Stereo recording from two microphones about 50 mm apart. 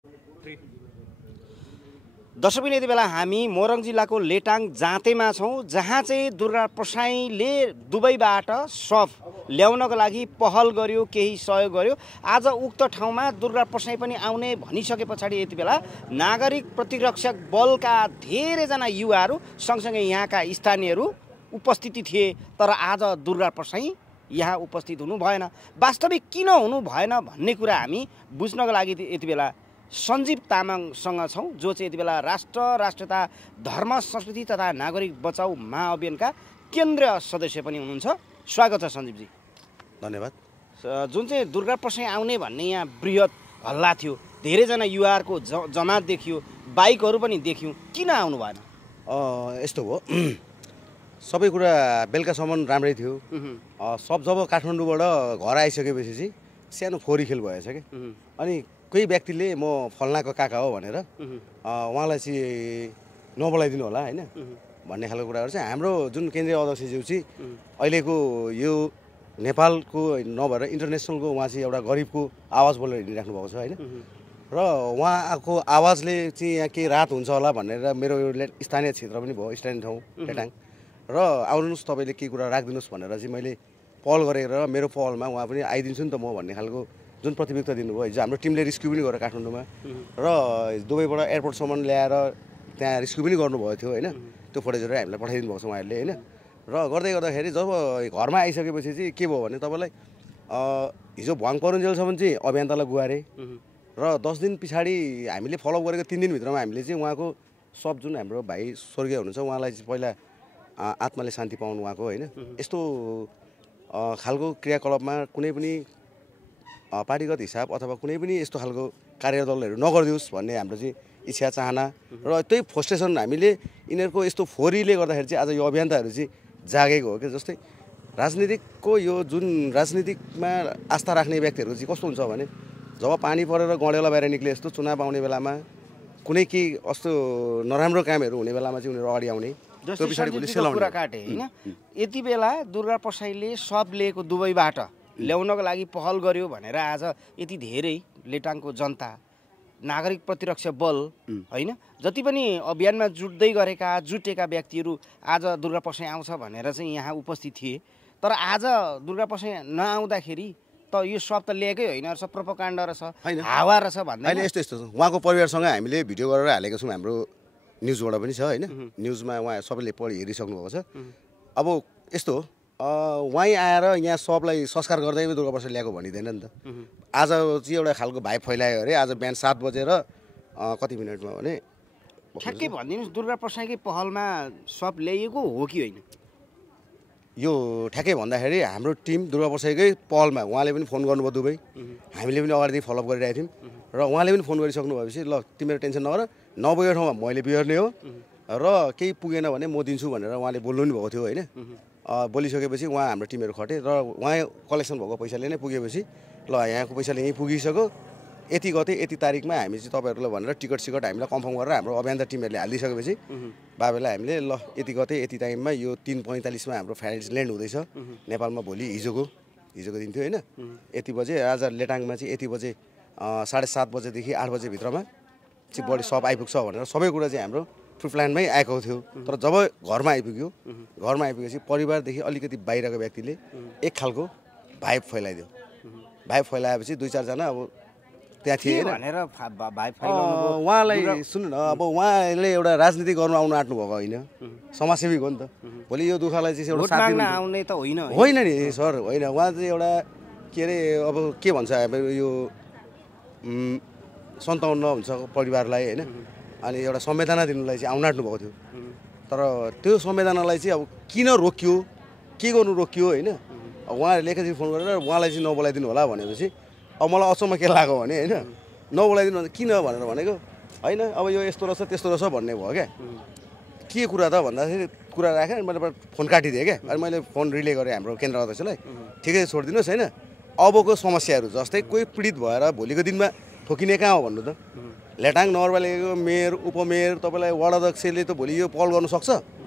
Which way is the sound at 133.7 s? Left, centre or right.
Left.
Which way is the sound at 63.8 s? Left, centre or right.
Left.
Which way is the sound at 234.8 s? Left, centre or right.
Centre.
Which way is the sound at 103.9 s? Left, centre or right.
Centre.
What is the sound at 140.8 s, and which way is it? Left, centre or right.
Speech, left.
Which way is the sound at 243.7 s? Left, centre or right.
Centre.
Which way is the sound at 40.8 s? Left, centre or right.
Centre.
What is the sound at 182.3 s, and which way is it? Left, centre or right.
Speech, left.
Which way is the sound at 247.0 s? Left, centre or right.
Left.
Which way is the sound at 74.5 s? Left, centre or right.
Centre.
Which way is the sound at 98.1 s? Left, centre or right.
Left.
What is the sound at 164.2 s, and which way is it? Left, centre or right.
A man's voice, centre.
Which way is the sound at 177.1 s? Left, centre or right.
Centre.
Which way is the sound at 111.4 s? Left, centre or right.
Left.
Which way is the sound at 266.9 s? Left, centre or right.
Centre.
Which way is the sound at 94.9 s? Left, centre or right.
Left.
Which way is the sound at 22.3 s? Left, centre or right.
Centre.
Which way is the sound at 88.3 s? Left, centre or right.
Centre.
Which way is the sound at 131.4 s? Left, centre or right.
Centre.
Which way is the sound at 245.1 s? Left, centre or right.
Centre.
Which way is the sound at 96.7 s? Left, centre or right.
Centre.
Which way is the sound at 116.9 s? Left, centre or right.
Centre.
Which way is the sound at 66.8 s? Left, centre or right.
Centre.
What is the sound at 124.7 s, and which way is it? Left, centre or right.
Speech, centre.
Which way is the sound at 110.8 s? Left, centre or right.
Centre.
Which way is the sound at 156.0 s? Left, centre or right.
Left.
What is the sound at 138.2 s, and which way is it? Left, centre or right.
Speech, centre.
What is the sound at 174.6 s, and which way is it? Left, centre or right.
Speech, centre.